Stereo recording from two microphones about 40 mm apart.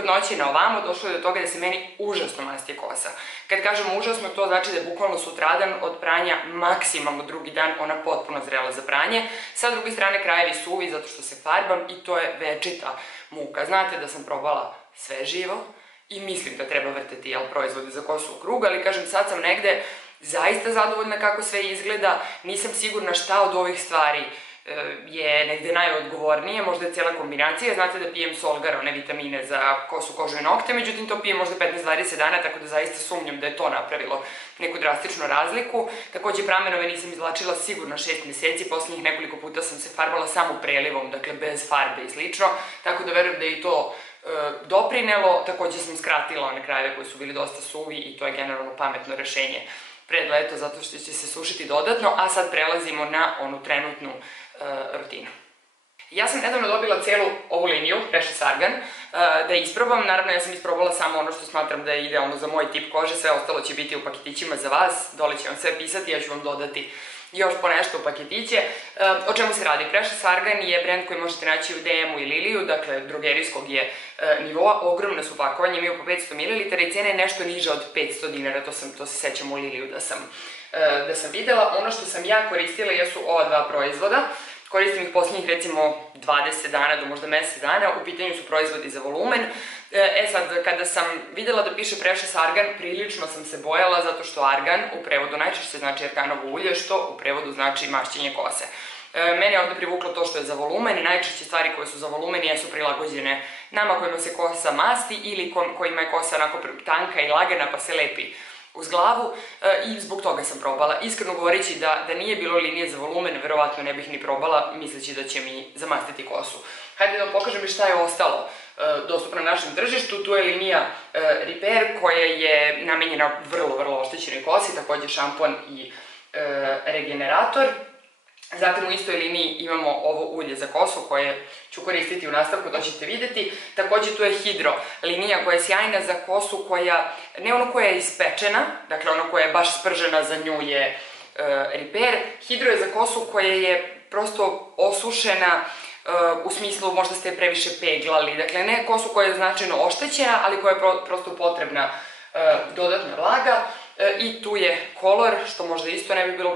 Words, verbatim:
noći na ovamo došlo je do toga da se meni užasno masti kosa. Kad kažemo užasno, to znači da je bukvalno sutradan od pranja, maksimalno drugi dan, ona potpuno zrela za pranje. Sa druge strane, krajevi suvi zato što se farbam i to je večita muka. Znate da sam probala sve živo i mislim da treba vrteti jel, proizvode za kosu u krug, ali kažem, sad sam negde zaista zadovoljna kako sve izgleda, nisam sigurna šta od ovih stvari je negde najodgovornije, možda je cijela kombinacija, znate da pijem Solgar, one vitamine za kosu, kožu i nokte, međutim to pijem možda petnaest do dvadeset dana, tako da zaista sumnjam da je to napravilo neku drastičnu razliku. Takođe pramenove nisam izvlačila sigurno šest meseci, posljednjih nekoliko puta sam se farbala samo prelivom, dakle bez farbe i slično, tako da verujem da je i to doprinelo. Takođe sam skratila one krajeve koji su bili dosta suvi i to je generalno pametno rešenje pred leto, zato što će se sušiti dodatno, a sad prelazimo na onu trenutnu rutinu. Ja sam nedavno dobila celu ovu liniju, Precious Argan, da je isprobam. Naravno, ja sam isprobala samo ono što smatram da je idealno za moj tip kože, sve ostalo će biti u paketićima za vas, dole će vam sve pisati, ja ću vam dodati još po nešto u paketiće. O čemu se radi? Precious Argan je brend koji možete naći u D M-u i Liliju, dakle drogerijskog je nivoa, ogromne su pakovanje, imaju po petsto mililitara i cena je nešto niža od petsto dinara, to se sećam u Liliju da sam videla. Ono što sam ja koristila jesu ova dva proizvoda. Koristim ih posljednjih recimo dvadeset dana do možda mesec dana, u pitanju su proizvodi za volumen. E sad, kada sam videla da piše Precious Argan, prilično sam se bojala zato što argan u prevodu najčešće znači arganovo ulje, što u prevodu znači mašćenje kose. Mene je ovde privuklo to što je za volumen i najčešće stvari koje su za volumen jesu prilagođene nama kojima se kosa masti ili kojima je kosa onako tanka i lagana pa se lepi uz glavu i zbog toga sam probala. Iskreno govoreći da nije bilo linije za volumen, verovatno ne bih ni probala, misleći da će mi zamastiti kosu. Hajde da vam pokažem šta je ostalo dostupno na našem tržištu. Tu je linija Repair koja je namenjena vrlo, vrlo oštećenoj kosi, takođe šampon i regenerator. Zatim u istoj liniji imamo ovo ulje za kosu koje ću koristiti u nastavku, to ćete videti. Takođe tu je Hydro linija koja je sjajna za kosu koja, ne ono koja je ispečena, dakle ono koja je baš spržena, za nju je Repair. Hydro je za kosu koja je prosto osušena, u smislu možda ste je previše peglali, dakle ne kosu koja je značajno oštećena, ali koja je prosto potrebna dodatna vlaga. I tu je Color, što možda isto ne bi bilo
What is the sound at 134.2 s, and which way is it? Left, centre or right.
Speech, centre.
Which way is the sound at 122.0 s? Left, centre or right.
Centre.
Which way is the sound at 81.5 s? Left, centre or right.
Left.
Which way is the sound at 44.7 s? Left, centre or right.
Centre.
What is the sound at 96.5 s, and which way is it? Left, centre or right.
Speech, centre.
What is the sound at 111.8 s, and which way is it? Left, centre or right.
A man's voice, centre.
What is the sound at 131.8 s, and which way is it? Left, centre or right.
Speech, centre.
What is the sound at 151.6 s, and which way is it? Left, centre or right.
Speech, centre.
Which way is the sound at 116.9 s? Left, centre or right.
Centre.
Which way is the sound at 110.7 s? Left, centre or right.
Centre.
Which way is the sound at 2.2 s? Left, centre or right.
Centre.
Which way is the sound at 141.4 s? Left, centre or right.
Centre.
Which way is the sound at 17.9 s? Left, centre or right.
Centre.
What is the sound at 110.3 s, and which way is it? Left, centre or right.
Speech, centre.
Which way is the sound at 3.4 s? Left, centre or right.
Centre.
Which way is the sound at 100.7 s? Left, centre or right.
Centre.